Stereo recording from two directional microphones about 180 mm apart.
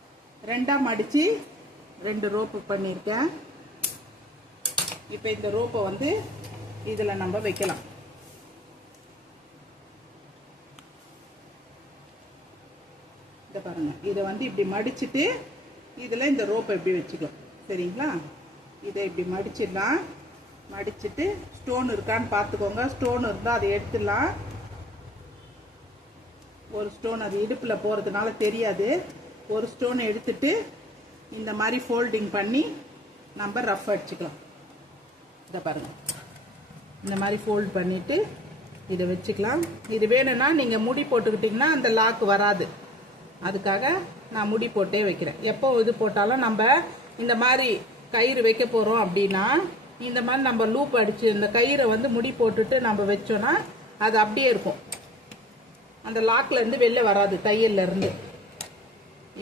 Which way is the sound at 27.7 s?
20° right (ahead or behind).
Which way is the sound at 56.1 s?
25° right (ahead or behind).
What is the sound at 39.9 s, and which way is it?
A woman's voice, 20° right (ahead or behind).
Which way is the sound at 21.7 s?
15° right (ahead or behind).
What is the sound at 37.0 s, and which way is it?
A woman's voice, 25° right (ahead or behind).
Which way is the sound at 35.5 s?
30° right (ahead or behind).